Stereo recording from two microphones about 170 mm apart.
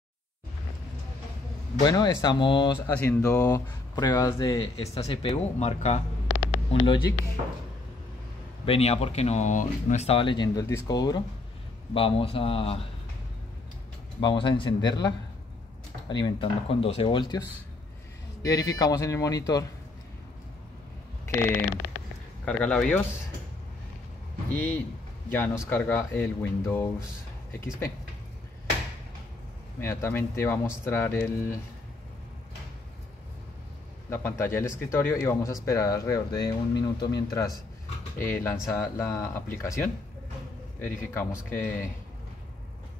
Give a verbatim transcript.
Bueno, estamos haciendo pruebas de esta C P U marca Unlogic. Venía porque no, no estaba leyendo el disco duro. Vamos a, vamos a encenderla alimentando con doce voltios y verificamos en el monitor que carga la BIOS y ya nos carga el Windows X P. Inmediatamente va a mostrar el, la pantalla del escritorio y vamos a esperar alrededor de un minuto mientras eh, lanza la aplicación. Verificamos que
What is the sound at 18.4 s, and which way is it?
Speech, 20° left (ahead or behind).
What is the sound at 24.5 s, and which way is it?
Speech, 10° left (ahead or behind).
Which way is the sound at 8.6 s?
35° left (ahead or behind).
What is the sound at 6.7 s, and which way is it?
Speech, 30° left (ahead or behind).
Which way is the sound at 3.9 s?
25° left (ahead or behind).